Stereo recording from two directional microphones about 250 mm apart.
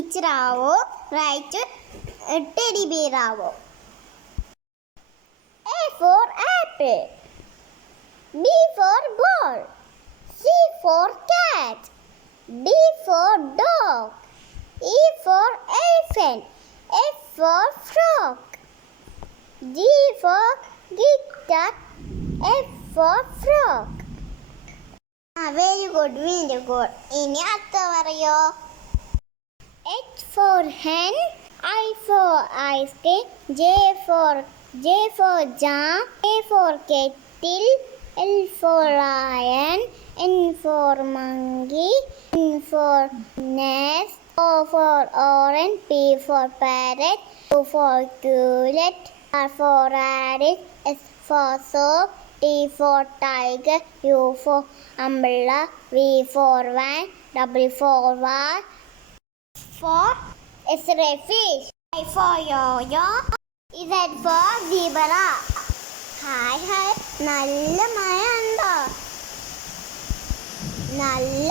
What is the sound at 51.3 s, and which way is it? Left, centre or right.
Speech, centre.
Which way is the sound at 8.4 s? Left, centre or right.
Centre.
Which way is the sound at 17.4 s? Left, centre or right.
Centre.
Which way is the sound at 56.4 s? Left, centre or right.
Centre.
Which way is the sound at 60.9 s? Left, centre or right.
Centre.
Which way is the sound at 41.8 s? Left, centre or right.
Centre.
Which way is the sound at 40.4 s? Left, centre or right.
Centre.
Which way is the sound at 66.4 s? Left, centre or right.
Centre.